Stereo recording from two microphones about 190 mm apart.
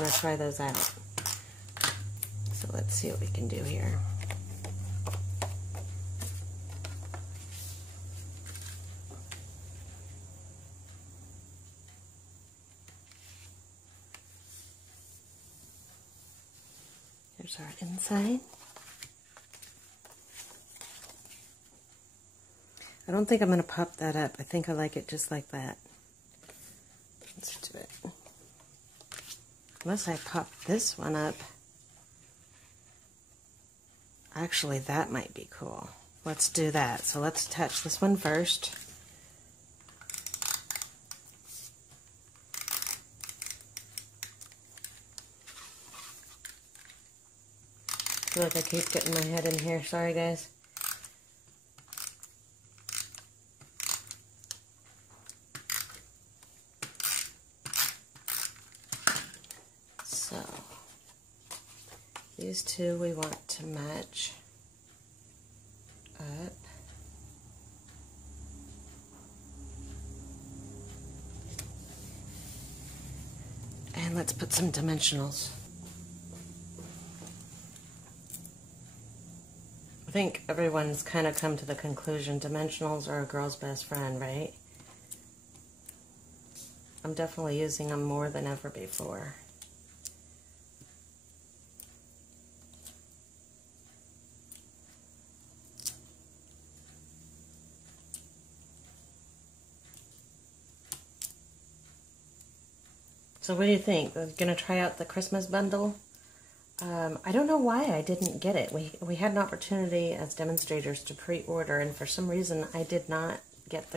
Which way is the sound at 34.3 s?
5° right (ahead or behind).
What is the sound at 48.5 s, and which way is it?
Speech, centre (ahead or behind).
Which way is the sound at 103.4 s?
5° right (ahead or behind).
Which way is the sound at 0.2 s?
5° left (ahead or behind).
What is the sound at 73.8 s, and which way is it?
Speech, centre (ahead or behind).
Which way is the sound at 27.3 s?
20° left (ahead or behind).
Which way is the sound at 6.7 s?
5° right (ahead or behind).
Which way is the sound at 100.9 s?
Centre (ahead or behind).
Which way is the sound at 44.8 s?
5° right (ahead or behind).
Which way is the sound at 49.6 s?
5° left (ahead or behind).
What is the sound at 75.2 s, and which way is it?
Speech, 20° right (ahead or behind).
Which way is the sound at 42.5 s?
5° right (ahead or behind).